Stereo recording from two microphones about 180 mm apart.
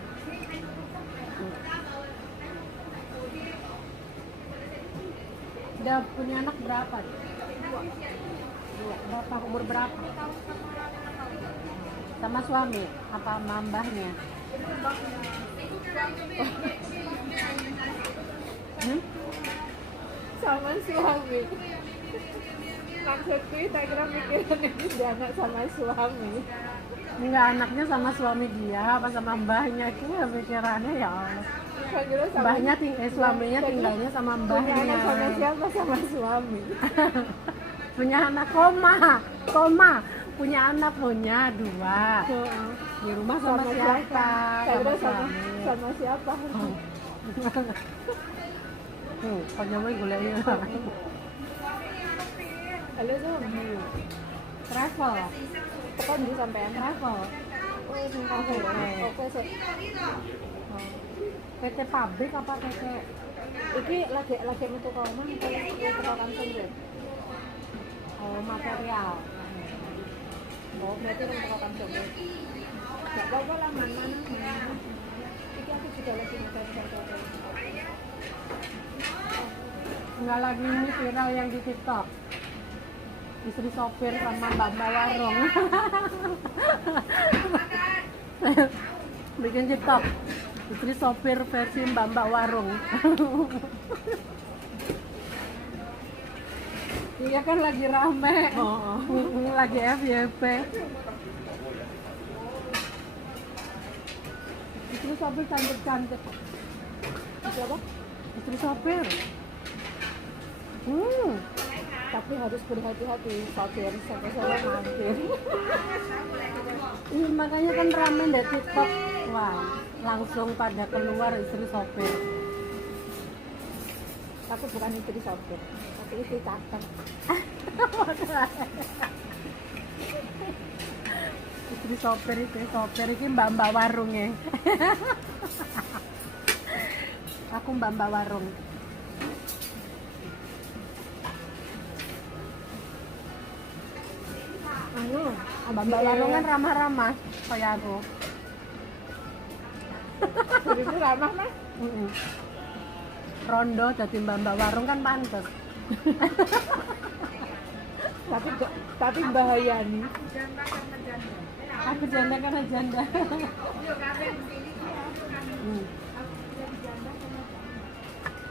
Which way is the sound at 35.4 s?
20° right (ahead or behind).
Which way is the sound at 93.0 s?
20° left (ahead or behind).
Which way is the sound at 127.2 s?
20° left (ahead or behind).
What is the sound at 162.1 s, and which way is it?
A woman's voice, 25° left (ahead or behind).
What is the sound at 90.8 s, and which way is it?
Speech, 20° left (ahead or behind).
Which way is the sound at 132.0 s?
15° left (ahead or behind).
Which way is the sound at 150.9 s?
25° right (ahead or behind).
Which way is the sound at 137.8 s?
20° left (ahead or behind).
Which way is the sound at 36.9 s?
20° left (ahead or behind).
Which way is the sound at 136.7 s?
20° left (ahead or behind).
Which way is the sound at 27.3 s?
15° left (ahead or behind).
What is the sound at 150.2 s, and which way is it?
Speech, 20° left (ahead or behind).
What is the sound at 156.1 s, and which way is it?
Speech, 15° left (ahead or behind).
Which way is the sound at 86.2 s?
25° left (ahead or behind).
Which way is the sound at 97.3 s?
25° left (ahead or behind).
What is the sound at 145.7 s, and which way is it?
Speech, 20° left (ahead or behind).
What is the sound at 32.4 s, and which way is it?
A woman's voice, 20° left (ahead or behind).